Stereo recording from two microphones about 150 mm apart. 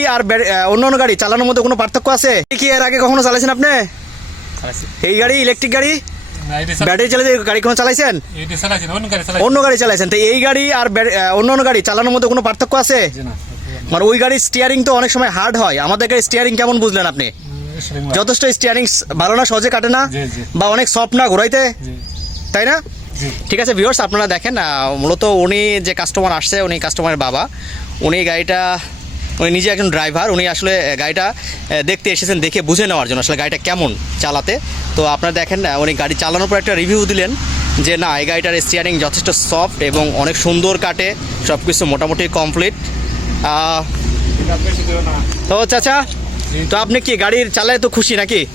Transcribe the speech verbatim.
আর অন্যান্য গাড়ি চালানোর মধ্যে কোনো পার্থক্য আছে কি? এর আগে কখনো চালাইছেন আপনি এই গাড়ি, ইলেকট্রিক গাড়ি, ব্যাটারি চালিত গাড়ি কোনো চালাইছেন? অন্য গাড়ি চালাইছেন। তো এই গাড়ি আর অন্যান্য গাড়ি চালানোর মধ্যে কোনো পার্থক্য আছে? মানে ওই গাড়ির স্টিয়ারিং তো অনেক সময় হার্ড হয়, আমাদের গাড়ির স্টিয়ারিং কেমন বুঝলেন আপনি? যথেষ্ট স্টিয়ারিং ভালো না, সহজে কাটে না, বা অনেক সফট না ঘোরাইতে, তাই না? ঠিক আছে ভিউয়ার্স, আপনারা দেখেন মূলত উনি যে কাস্টমার আসছে, উনি কাস্টমারের বাবা, উনি গাড়িটা, উনি নিজে একজন ড্রাইভার, উনি আসলে গাড়িটা দেখতে এসেছেন, দেখে বুঝে নেওয়ার জন্য আসলে গাড়িটা কেমন চালাতে। তো আপনারা দেখেন উনি গাড়ি চালানোর পর একটা রিভিউ দিলেন যে না এই গাড়িটার স্টিয়ারিং যথেষ্ট সফট এবং অনেক সুন্দর কাটে, সব কিছু মোটামুটি কমপ্লিট। তো চাচা, তো আপনি কি গাড়ির চালায় তো খুশি নাকি?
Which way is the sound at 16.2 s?
20° right (ahead or behind).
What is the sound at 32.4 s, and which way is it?
Speech, centre (ahead or behind).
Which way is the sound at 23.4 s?
10° right (ahead or behind).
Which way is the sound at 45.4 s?
10° right (ahead or behind).